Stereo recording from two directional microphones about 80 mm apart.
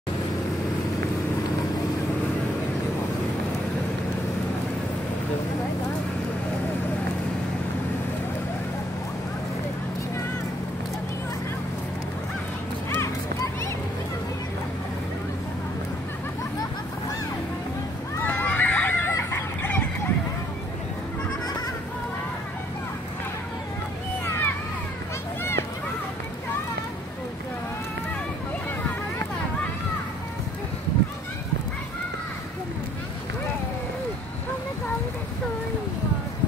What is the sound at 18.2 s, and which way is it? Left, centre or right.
Screaming, left.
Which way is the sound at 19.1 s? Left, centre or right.
Left.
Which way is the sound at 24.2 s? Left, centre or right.
Left.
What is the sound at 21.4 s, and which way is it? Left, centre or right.
Honk, left.